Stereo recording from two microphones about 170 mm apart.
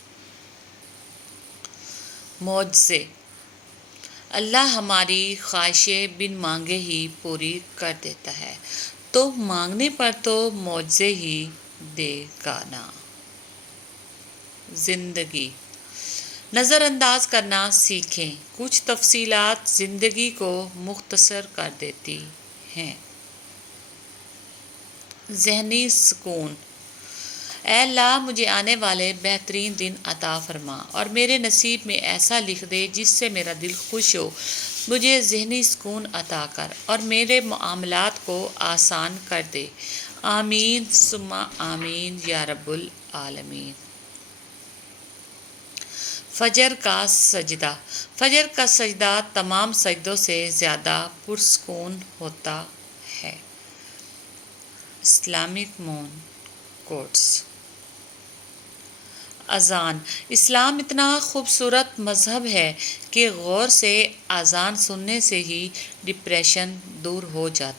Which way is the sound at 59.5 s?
5° left (ahead or behind).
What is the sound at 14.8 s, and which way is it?
A woman's voice, 5° left (ahead or behind).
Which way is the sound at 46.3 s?
5° left (ahead or behind).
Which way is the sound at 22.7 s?
5° left (ahead or behind).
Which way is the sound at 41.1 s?
5° left (ahead or behind).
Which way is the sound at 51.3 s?
20° right (ahead or behind).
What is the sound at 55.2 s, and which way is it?
A woman's voice, 5° left (ahead or behind).